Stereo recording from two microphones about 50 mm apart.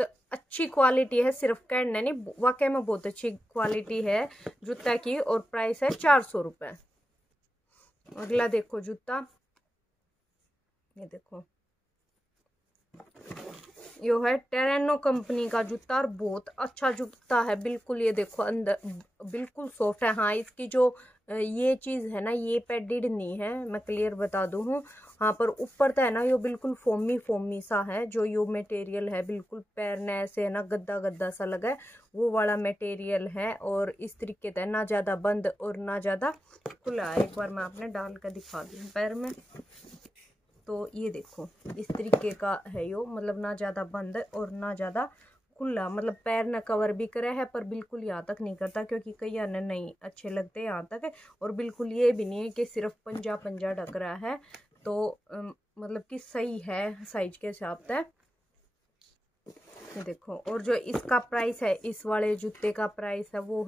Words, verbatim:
अच्छी क्वालिटी है, सिर्फ कैंड नहीं, वाकई में बहुत अच्छी क्वालिटी है जूता की। और प्राइस है चार सौ रुपये। अगला देखो जूता, ये देखो, यो है टेरेनो कंपनी का जूता और बहुत अच्छा जूता है बिल्कुल। ये देखो अंदर बिल्कुल सॉफ्ट है। हाँ, इसकी जो ये चीज़ है ना, ये पैडेड नहीं है, मैं क्लियर बता दूँ हूँ। हाँ, पर ऊपर तो है ना, यो बिल्कुल फोमी फोमी सा है। जो यो मटेरियल है बिल्कुल पैर ने ऐसे है ना गद्दा गद्दा सा लगा है, वो वाला मटेरियल है। और इस तरीके का ना ज़्यादा बंद और ना ज़्यादा खुला। एक बार मैं आपने डाल कर दिखा दूँ पैर में, तो ये देखो इस तरीके का है यो, मतलब ना ज़्यादा बंद और ना ज़्यादा खुला, मतलब पैर न कवर भी करे है पर बिल्कुल यहाँ तक नहीं करता, क्योंकि कई अन्य नहीं अच्छे लगते यहाँ तक। और बिल्कुल ये भी नहीं है कि सिर्फ पंजा पंजा ढक रहा है, तो मतलब कि सही है साइज के हिसाब से। ये देखो, और जो इसका प्राइस है, इस वाले जूते का प्राइस है वो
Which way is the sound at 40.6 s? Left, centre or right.
Centre.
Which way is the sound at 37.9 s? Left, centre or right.
Centre.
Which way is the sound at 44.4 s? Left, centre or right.
Left.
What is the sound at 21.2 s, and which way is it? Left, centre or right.
Speech, left.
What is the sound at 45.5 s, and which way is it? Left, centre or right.
Speech, left.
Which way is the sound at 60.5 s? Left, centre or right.
Centre.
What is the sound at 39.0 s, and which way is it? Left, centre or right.
Speech, centre.